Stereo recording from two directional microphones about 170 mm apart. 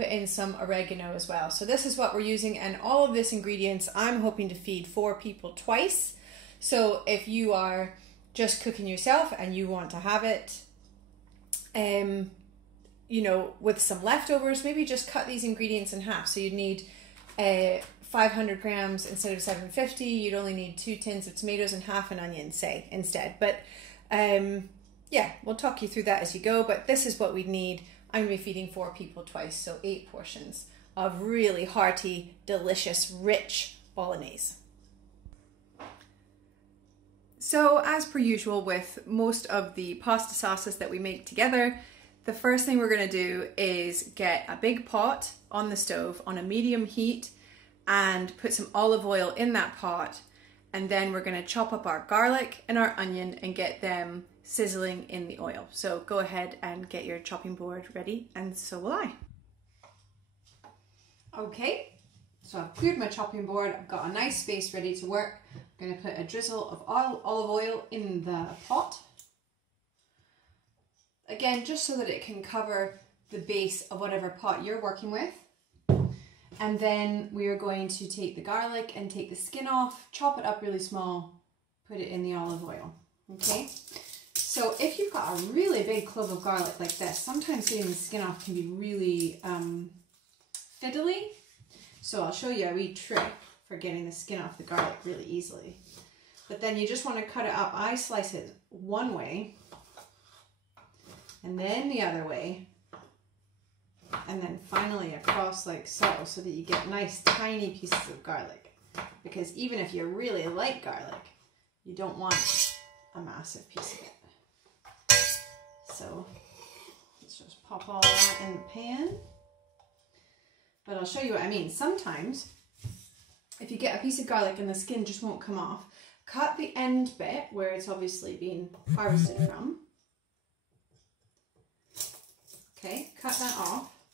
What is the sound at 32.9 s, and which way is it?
Speech, 30° right (ahead or behind).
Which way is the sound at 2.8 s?
35° right (ahead or behind).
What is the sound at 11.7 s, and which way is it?
Speech, 35° right (ahead or behind).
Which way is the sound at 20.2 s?
35° right (ahead or behind).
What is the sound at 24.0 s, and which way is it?
Speech, 35° right (ahead or behind).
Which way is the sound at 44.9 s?
10° right (ahead or behind).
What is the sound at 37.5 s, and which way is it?
Speech, 5° right (ahead or behind).